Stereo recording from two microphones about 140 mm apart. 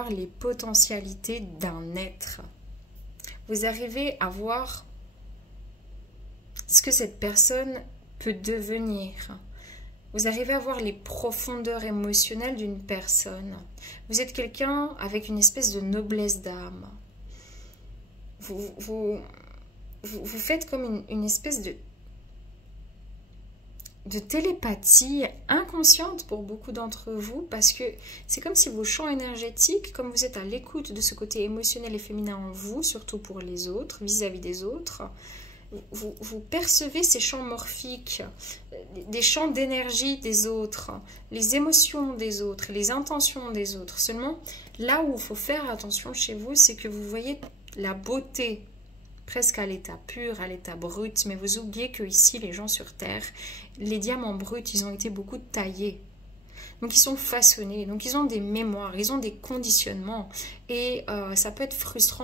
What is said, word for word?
les potentialités d'un être. Vous arrivez à voir ce que cette personne peut devenir. Vous arrivez à voir les profondeurs émotionnelles d'une personne. Vous êtes quelqu'un avec une espèce de noblesse d'âme. Vous, vous, vous, vous faites comme une, une espèce de, de télépathie inconsciente pour beaucoup d'entre vous, parce que c'est comme si vos champs énergétiques, comme vous êtes à l'écoute de ce côté émotionnel et féminin en vous, surtout pour les autres, vis-à-vis des autres, Vous, vous percevez ces champs morphiques, des champs d'énergie des autres, les émotions des autres, les intentions des autres. Seulement, là où il faut faire attention chez vous, c'est que vous voyez la beauté, presque à l'état pur, à l'état brut, mais vous oubliez que ici, les gens sur Terre, les diamants bruts, ils ont été beaucoup taillés. Donc, ils sont façonnés, donc ils ont des mémoires, ils ont des conditionnements, et euh, ça peut être frustrant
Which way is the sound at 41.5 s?
25° left (ahead or behind).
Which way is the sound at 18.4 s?
20° left (ahead or behind).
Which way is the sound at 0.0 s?
25° left (ahead or behind).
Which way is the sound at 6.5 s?
25° left (ahead or behind).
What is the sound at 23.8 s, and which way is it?
Speech, 20° left (ahead or behind).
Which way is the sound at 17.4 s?
25° left (ahead or behind).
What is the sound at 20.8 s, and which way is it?
A woman's voice, 25° left (ahead or behind).